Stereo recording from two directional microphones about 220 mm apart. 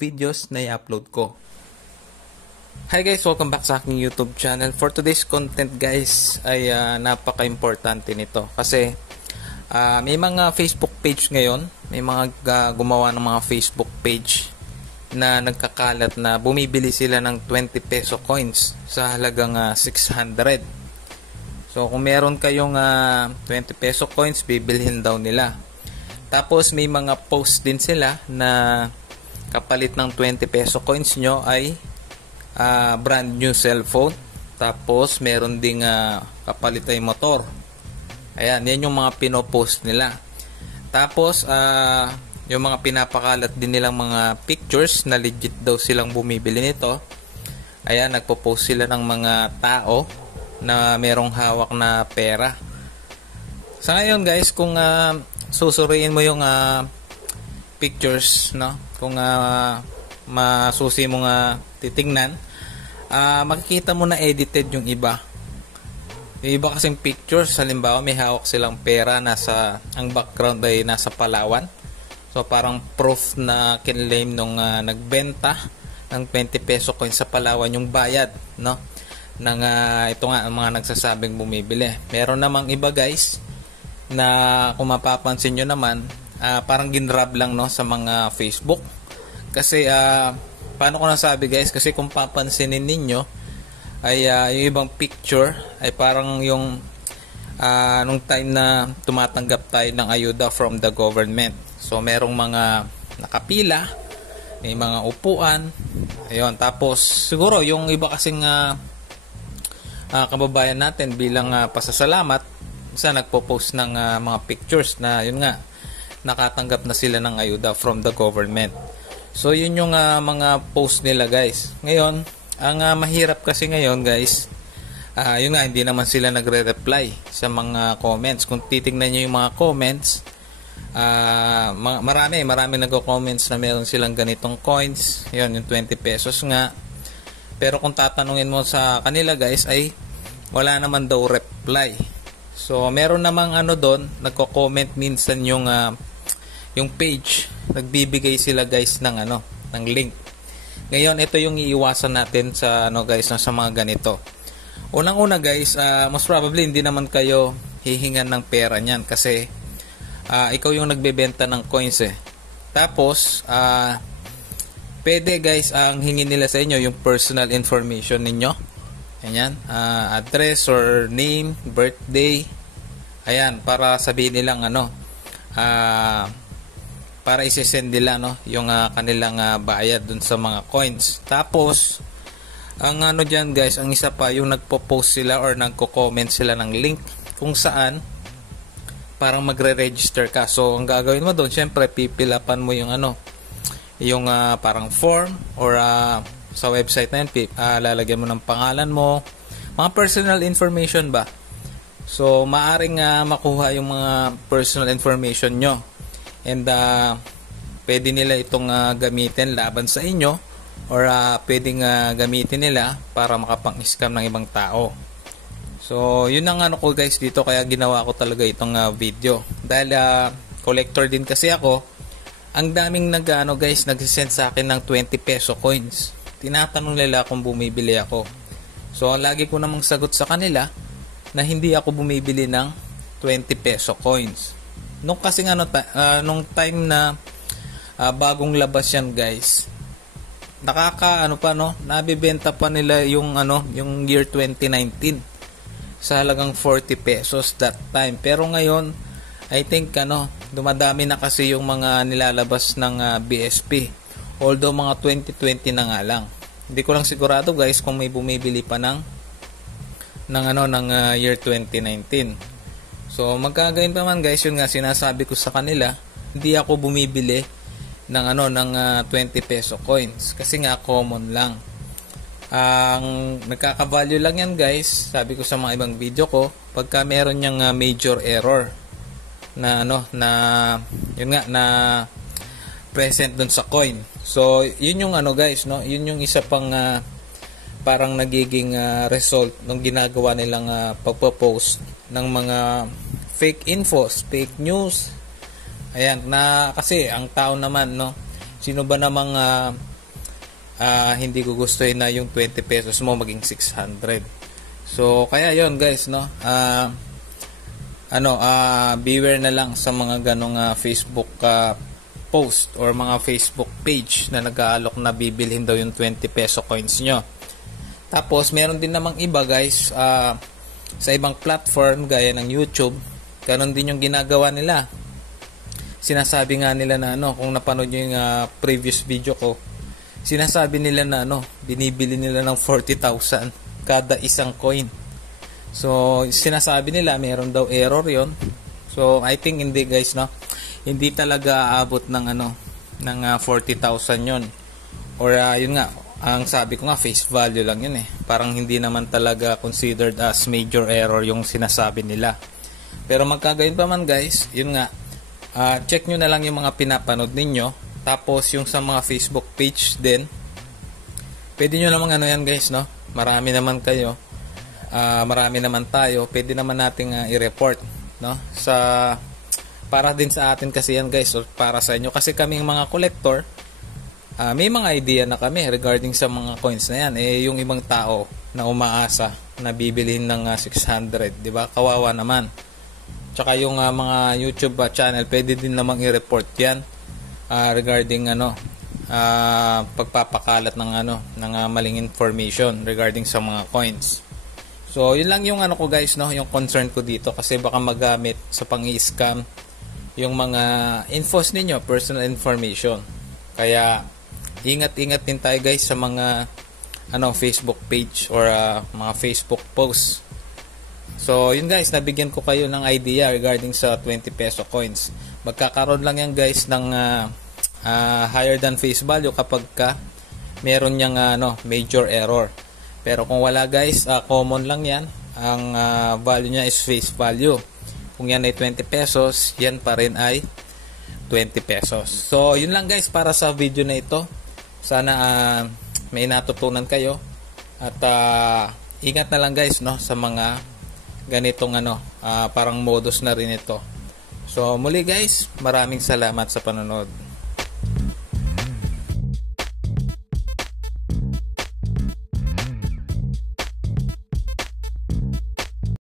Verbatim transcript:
videos na i-upload ko. Hi guys, welcome back sa aking YouTube channel. For today's content guys ay uh, napaka-importante nito kasi uh, may mga Facebook page ngayon, may mga uh, gumawa ng mga Facebook page na nagkakalat na bumibili sila ng twenty peso coins sa halagang uh, six hundred. So kung meron kayong uh, twenty peso coins, bibilhin daw nila. Tapos may mga post din sila na kapalit ng twenty peso coins nyo ay uh, brand new cellphone. Tapos meron ding uh, kapalit ay motor. Ayan, yan yung mga pinopost nila. Tapos uh, yung mga pinapakalat din nilang mga pictures na legit daw silang bumibili nito. Ayan, nagpo-post sila ng mga tao na merong hawak na pera. Sa ngayon guys, kung uh, susuriin mo yung uh, pictures, no? Kung uh, masusi mo nga titingnan, uh, makikita mo na edited yung iba. Yung iba kasing pictures, halimbawa may hawak silang pera, nasa, ang background ay nasa Palawan. So parang proof na kinlaim nung uh, nagbenta ng twenty peso coin sa Palawan yung bayad, no? Ng uh, ito nga ang mga nagsasabing bumibili. Meron namang iba guys na kung mapapansin nyo naman, uh, parang ginrab lang, no, sa mga Facebook. Kasi uh, paano ko nasabi guys, kasi kung papansinin ninyo ay uh, yung ibang picture ay parang yung uh, nung time na tumatanggap tayo ng ayuda from the government. So merong mga nakapila, may mga upuan, ayun. Tapos siguro yung iba kasing uh, uh, kababayan natin bilang uh, pasasalamat, isa nagpo-post ng uh, mga pictures na yun nga, nakatanggap na sila ng ayuda from the government. So yun yung uh, mga post nila guys. Ngayon, ang uh, mahirap kasi ngayon guys, uh, yun nga, hindi naman sila nagre-reply sa mga comments. Kung titignan nyo yung mga comments, uh, marami, marami nagko-comments na meron silang ganitong coins. Yun, yung twenty pesos nga. Pero kung tatanungin mo sa kanila guys, ay wala naman daw reply. So meron namang ano doon, nagko-comment minsan yung uh, yung page, nagbibigay sila guys ng ano, ng link. Ngayon ito yung iiwasan natin sa ano guys, no, sa mga ganito. Unang-una guys, uh, most probably hindi naman kayo hihingan ng pera niyan kasi uh, ikaw yung nagbebenta ng coins eh. Tapos uh, pwede guys, ang hingin nila sa inyo yung personal information ninyo. Ayan, uh, address or name, birthday. Ayan, para sabihin nilang ano, uh, para isesend nila, no, yung uh, kanilang uh, bayad dun sa mga coins. Tapos ang ano dyan guys, ang isa pa, yung nagpo-post sila or nagko-comment sila ng link kung saan parang magre-register ka. So ang gagawin mo doon, syempre pipilapan mo yung ano, yung uh, parang form or uh, sa website na yun, uh, lalagyan mo ng pangalan mo, mga personal information ba. So maaring uh, makuha yung mga personal information nyo. And uh, pwede nila itong uh, gamitin laban sa inyo or uh, pwedeng uh, gamitin nila para makapang-scam ng ibang tao. So yun ang ano ko guys dito, kaya ginawa ko talaga itong uh, video. Dahil uh, collector din kasi ako, ang daming nag, ano, guys, nagsisend sa akin ng twenty peso coins. Tinatanong nila kung bumibili ako. So lagi ko namang sagot sa kanila na hindi ako bumibili ng twenty peso coins. Nung kasi ano, uh, nung time na uh, bagong labas yan guys, nakaka ano pa no, nabibenta pa nila yung ano, yung year twenty nineteen sa halagang forty pesos that time. Pero ngayon, I think ano, dumadami na kasi yung mga nilalabas ng uh, B S P. Although mga twenty twenty na nga lang. Hindi ko lang sigurado guys kung may bumibili pa ng ng ano ng uh, year twenty nineteen. So magkagayon pa man guys, yun nga sinasabi ko sa kanila, hindi ako bumibili ng ano ng uh, twenty peso coins kasi nga common lang. Ang nagkaka-value lang yan guys, sabi ko sa mga ibang video ko, pagka meron niyang uh, major error na ano na yun nga na present dun sa coin. So yun yung ano guys no, yun yung isa pang uh, parang nagiging uh, result ng ginagawa nilang uh, pagpo-post ng mga fake infos, fake news. Ayan na kasi ang tao naman no, sino ba namang uh, uh, hindi gugustuhin na yung twenty pesos mo maging six hundred. So kaya yon guys no, uh, ano uh, beware na lang sa mga ganong uh, Facebook uh, post or mga Facebook page na nag-aalok na bibilhin daw yung twenty peso coins nyo. Tapos meron din namang iba guys uh, sa ibang platform gaya ng YouTube, ganon din yung ginagawa nila. Sinasabi nga nila na ano, kung napanood nyo yung uh, previous video ko, sinasabi nila na ano, binibili nila ng forty thousand kada isang coin. So sinasabi nila meron daw error yon. So I think hindi guys no, hindi talaga aabot ng ano ng uh, forty thousand yon. Or uh, yun nga, ang sabi ko nga face value lang yun eh. Parang hindi naman talaga considered as major error yung sinasabi nila. Pero magkagayon pa man guys, yun nga, uh, check nyo na lang yung mga pinapanood ninyo. Tapos yung sa mga Facebook page din, pwede nyo namang ano yan guys no, marami naman kayo, uh, marami naman tayo, pwede naman nating uh, i-report no, sa para din sa atin kasi yan guys, or para sa inyo kasi kaming mga collector, uh, may mga idea na kami regarding sa mga coins na yan. Eh yung ibang tao na umaasa na bibilhin ng uh, six hundred, di ba, kawawa naman. Tsaka yung uh, mga YouTube uh, channel, pwede din namang i-report yan uh, regarding ano uh, pagpapakalat ng ano ng uh, maling information regarding sa mga coins. So yun lang yung ano ko guys no, yung concern ko dito kasi baka magamit sa pang-i-scam yung mga infos ninyo, personal information. Kaya ingat-ingat din tayo guys sa mga ano Facebook page or uh, mga Facebook posts. So yun guys, nabigyan ko kayo ng idea regarding sa twenty peso coins. Magkakaroon lang yan guys ng uh, uh, higher than face value kapag ka meron niyang uh, ano, major error. Pero kung wala guys, uh, common lang yan. Ang uh, value niya is face value. Kung yan ay twenty pesos, yan pa rin ay twenty pesos. So yun lang guys para sa video na ito. Sana uh, may natutunan kayo. At uh, ingat na lang guys no sa mga ganitong ano, uh, parang modus na rin ito. So muli guys, maraming salamat sa panonood.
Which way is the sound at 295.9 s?
35° left (ahead or behind).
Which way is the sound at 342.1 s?
40° left (ahead or behind).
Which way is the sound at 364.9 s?
40° left (ahead or behind).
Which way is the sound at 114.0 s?
40° left (ahead or behind).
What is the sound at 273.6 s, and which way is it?
A man's voice, 45° left (ahead or behind).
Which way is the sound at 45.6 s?
40° left (ahead or behind).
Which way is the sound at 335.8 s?
40° left (ahead or behind).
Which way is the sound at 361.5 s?
35° left (ahead or behind).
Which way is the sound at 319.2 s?
35° left (ahead or behind).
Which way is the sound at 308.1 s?
35° left (ahead or behind).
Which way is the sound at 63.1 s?
50° left (ahead or behind).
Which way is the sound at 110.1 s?
40° left (ahead or behind).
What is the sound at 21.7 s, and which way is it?
Speech, 40° left (ahead or behind).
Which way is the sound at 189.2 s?
45° left (ahead or behind).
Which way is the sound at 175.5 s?
45° left (ahead or behind).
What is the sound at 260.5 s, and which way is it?
A man's voice, 40° left (ahead or behind).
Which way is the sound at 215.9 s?
40° left (ahead or behind).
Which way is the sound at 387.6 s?
40° left (ahead or behind).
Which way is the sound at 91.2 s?
40° left (ahead or behind).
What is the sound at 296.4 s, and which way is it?
Speech, 35° left (ahead or behind).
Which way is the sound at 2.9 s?
35° left (ahead or behind).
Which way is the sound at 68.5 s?
40° left (ahead or behind).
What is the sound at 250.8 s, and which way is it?
A man's voice, 40° left (ahead or behind).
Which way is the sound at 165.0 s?
40° left (ahead or behind).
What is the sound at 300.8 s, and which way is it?
Speech, 35° left (ahead or behind).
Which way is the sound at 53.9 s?
40° left (ahead or behind).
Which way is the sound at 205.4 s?
45° left (ahead or behind).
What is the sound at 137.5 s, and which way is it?
A man's voice, 40° left (ahead or behind).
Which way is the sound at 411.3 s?
40° left (ahead or behind).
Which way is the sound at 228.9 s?
40° left (ahead or behind).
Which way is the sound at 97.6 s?
45° left (ahead or behind).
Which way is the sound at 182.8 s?
50° left (ahead or behind).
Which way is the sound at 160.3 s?
45° left (ahead or behind).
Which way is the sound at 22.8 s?
40° left (ahead or behind).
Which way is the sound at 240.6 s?
40° left (ahead or behind).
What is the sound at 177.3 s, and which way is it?
A man's voice, 40° left (ahead or behind).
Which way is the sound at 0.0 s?
35° left (ahead or behind).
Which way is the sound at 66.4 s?
40° left (ahead or behind).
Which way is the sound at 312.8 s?
35° left (ahead or behind).